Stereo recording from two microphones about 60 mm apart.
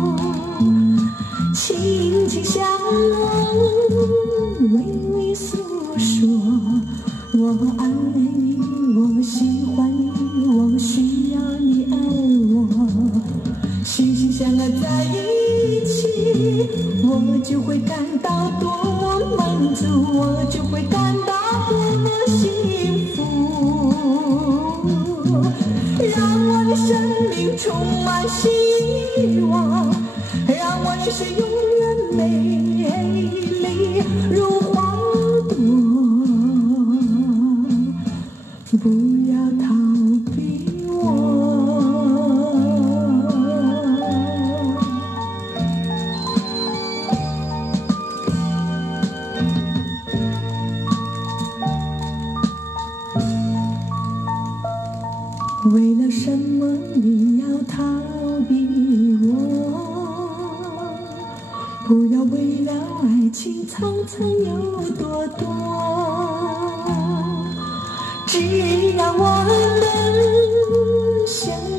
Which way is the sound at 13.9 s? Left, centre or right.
Left.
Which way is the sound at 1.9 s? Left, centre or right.
Left.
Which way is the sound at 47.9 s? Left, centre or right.
Left.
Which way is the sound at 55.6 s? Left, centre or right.
Left.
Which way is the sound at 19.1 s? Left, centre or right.
Left.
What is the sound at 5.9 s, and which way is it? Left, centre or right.
Music, left.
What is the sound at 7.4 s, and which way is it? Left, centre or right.
Music, left.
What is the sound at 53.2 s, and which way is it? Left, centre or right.
Music, left.